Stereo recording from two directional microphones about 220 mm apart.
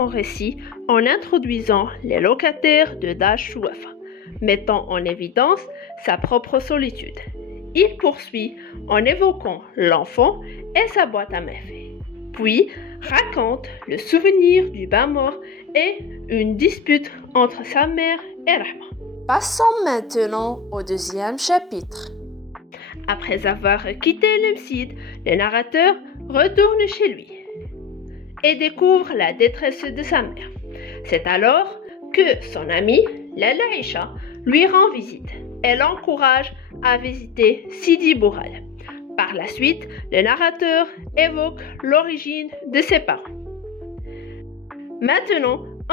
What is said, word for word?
récit en introduisant les locataires de Daj Chouafa, mettant en évidence sa propre solitude. Il poursuit en évoquant l'enfant et sa boîte à méfaits, puis raconte le souvenir du bain mort et une dispute entre sa mère et Rahma. Passons maintenant au deuxième chapitre. Après avoir quitté le site, le narrateur retourne chez lui et découvre la détresse de sa mère. C'est alors que son amie, Lala Aïcha, lui rend visite et l'encourage à visiter Sidi Bourhal. Par la suite, le narrateur évoque l'origine de ses parents. Maintenant,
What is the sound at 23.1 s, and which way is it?
Speech, 50° left (ahead or behind).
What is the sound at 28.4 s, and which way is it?
Speech, 45° left (ahead or behind).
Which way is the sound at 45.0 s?
50° left (ahead or behind).